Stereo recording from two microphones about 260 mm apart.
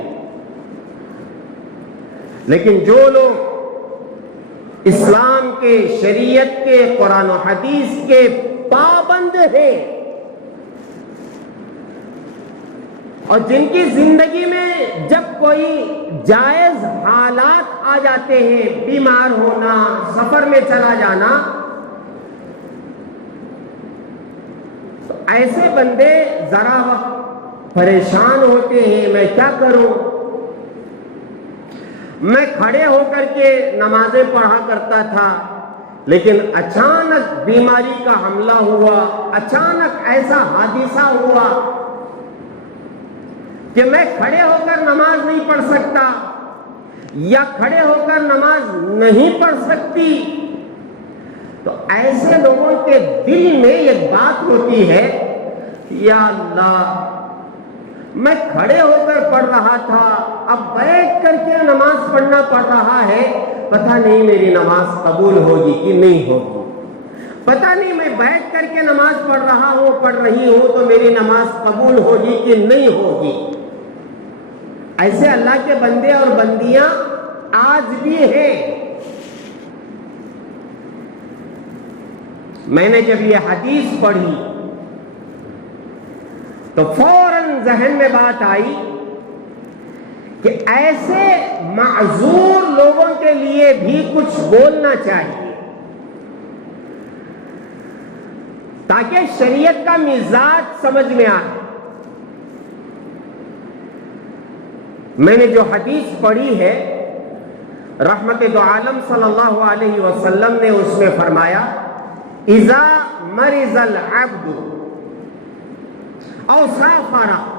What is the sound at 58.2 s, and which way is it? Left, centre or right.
A woman's voice, right.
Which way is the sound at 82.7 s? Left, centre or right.
Right.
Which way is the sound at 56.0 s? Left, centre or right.
Right.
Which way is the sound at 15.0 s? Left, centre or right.
Right.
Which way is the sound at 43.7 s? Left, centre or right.
Right.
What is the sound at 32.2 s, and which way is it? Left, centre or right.
A man's voice, right.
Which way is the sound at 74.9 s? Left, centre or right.
Right.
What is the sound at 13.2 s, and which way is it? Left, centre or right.
A man's voice, right.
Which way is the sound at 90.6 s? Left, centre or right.
Right.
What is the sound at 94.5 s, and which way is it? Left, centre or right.
A man's voice, right.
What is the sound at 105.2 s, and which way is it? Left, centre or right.
A man's voice, right.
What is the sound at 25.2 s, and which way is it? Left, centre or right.
A man's voice, right.